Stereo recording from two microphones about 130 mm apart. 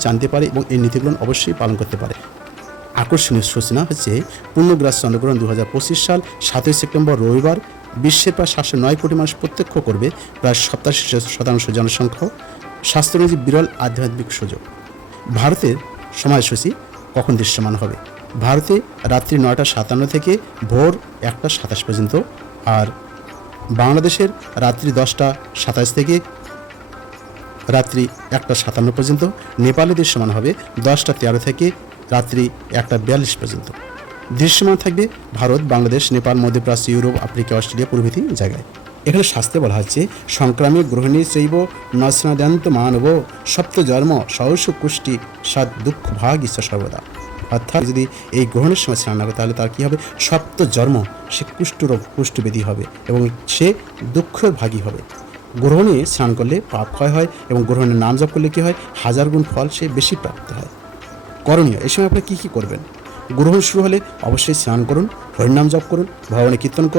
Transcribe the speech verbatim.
জানতে পারে এবং এই নীতিগুলো অবশ্যই পালন করতে পারে। আকর্ষণীয় সূচনা হচ্ছে পূর্ণগ্রাস চন্দ্রগ্রহণ দু হাজার পঁচিশ সাল সাতই সেপ্টেম্বর রবিবার বিশ্বের প্রায় সাতশো নয় কোটি মানুষ প্রত্যক্ষ করবে, প্রায় সপ্তাশি শতাংশ জনসংখ্যা। স্বাস্থ্য অনুযায়ী বিরল আধ্যাত্মিক সুযোগ। ভারতের সময়সূচি কখন দৃশ্যমান হবে? ভারতে রাত্রি নয়টা সাতান্ন থেকে ভোর একটা সাতাশ পর্যন্ত, আর বাংলাদেশের রাত্রি দশটা সাতাশ থেকে রাত্রি একটা সাতান্ন পর্যন্ত। নেপালে দৃশ্যমান হবে দশটা তেরো থেকে রাত্রি একটা বিয়াল্লিশ পর্যন্ত। দৃশ্যমান থাকবে ভারত, বাংলাদেশ, নেপাল, মধ্যপ্রাচ্য, ইউরোপ, আফ্রিকা, অস্ট্রেলিয়া প্রভৃতি জায়গায়। এখানে শাস্ত্রে বলা হচ্ছে সংক্রামী গ্রহণী চৈব নস্নাদান্ত মানব সপ্ত জন্ম সহস্র কুষ্টি সাত দুঃখ ভাগ ঈশ্বর সর্বদা। অর্থাৎ যদি এই গ্রহণের সময় স্নান না করে তাহলে তার কী হবে? সপ্ত জন্ম সে কুষ্ঠরোগ কুষ্ঠব্যাধি হবে এবং সে দুঃখের ভাগী হবে। গ্রহণে স্নান করলে পাপ ক্ষয় হয় এবং গ্রহণের নাম জপ করলে কী হয়? হাজার গুণ ফল সে বেশি প্রাপ্ত হয়। করণীয়, এই সময় আপনি কী কী করবেন? গ্রহণ শুরু হলে অবশ্যই স্নান করুন, হরিনাম জপ করুন, ভগবানের কীর্তন করুন।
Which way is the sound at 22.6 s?
90° right.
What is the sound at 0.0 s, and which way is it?
Speech, 75° right (ahead or behind).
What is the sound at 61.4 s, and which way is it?
Speech, 50° right (ahead or behind).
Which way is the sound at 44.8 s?
65° right (ahead or behind).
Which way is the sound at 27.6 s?
80° right.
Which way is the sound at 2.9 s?
90° right.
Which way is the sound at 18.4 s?
90° right.